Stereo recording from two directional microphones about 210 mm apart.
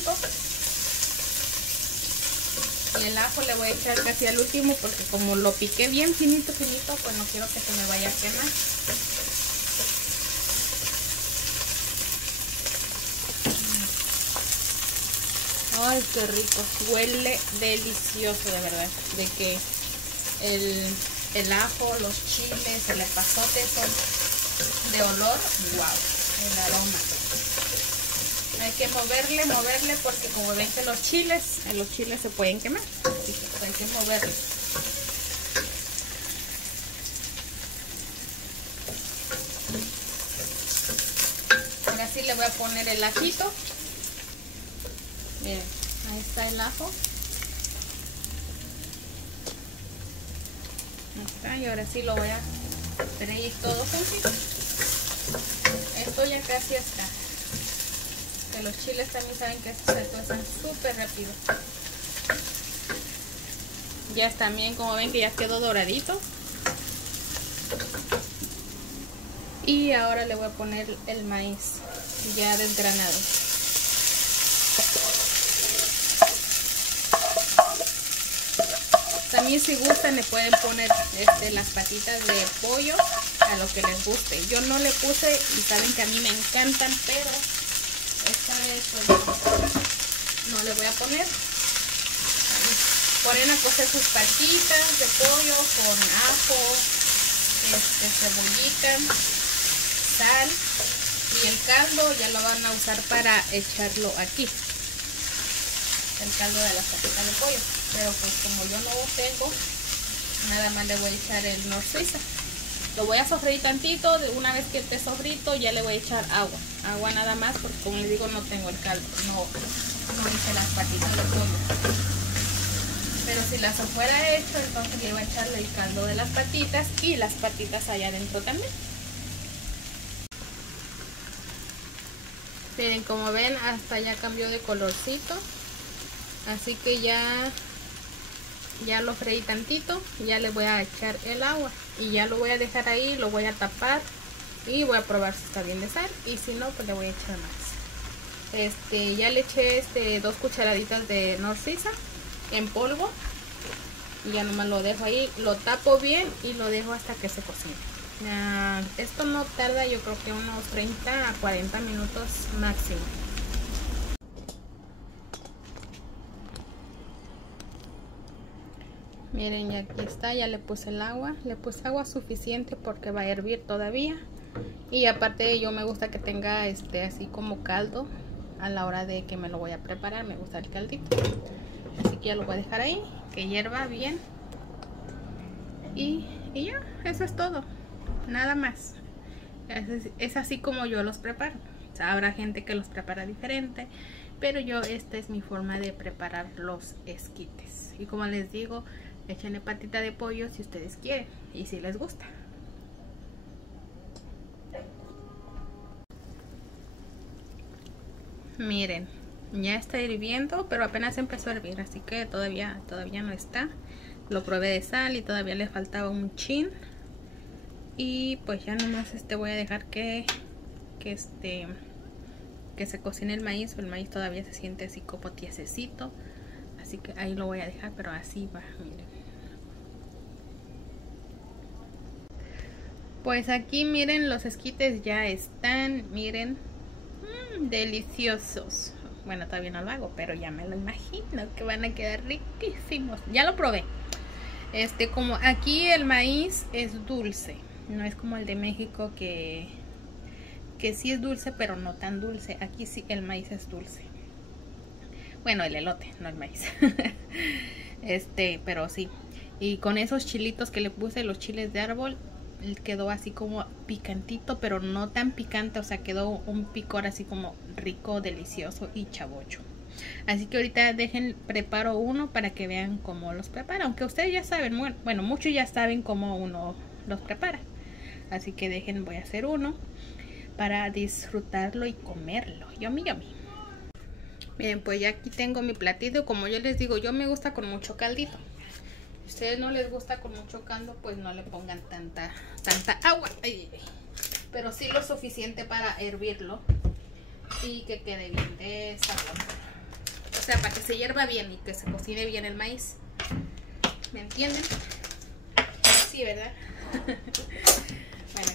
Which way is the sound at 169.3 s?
15° right (ahead or behind).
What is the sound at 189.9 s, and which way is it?
A woman's voice, 5° right (ahead or behind).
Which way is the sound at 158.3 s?
10° right (ahead or behind).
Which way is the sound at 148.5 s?
20° right (ahead or behind).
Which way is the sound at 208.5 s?
5° right (ahead or behind).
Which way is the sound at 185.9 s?
5° right (ahead or behind).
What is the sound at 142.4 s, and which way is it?
Speech, 15° right (ahead or behind).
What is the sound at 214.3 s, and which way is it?
A woman's voice, centre (ahead or behind).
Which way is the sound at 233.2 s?
5° right (ahead or behind).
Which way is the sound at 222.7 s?
5° right (ahead or behind).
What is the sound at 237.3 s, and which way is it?
Speech, 5° right (ahead or behind).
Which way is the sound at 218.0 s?
Centre (ahead or behind).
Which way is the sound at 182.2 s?
20° right (ahead or behind).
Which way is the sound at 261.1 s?
Centre (ahead or behind).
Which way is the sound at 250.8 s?
5° right (ahead or behind).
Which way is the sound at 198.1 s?
5° right (ahead or behind).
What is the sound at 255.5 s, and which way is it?
Speech, 5° right (ahead or behind).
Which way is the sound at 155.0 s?
20° right (ahead or behind).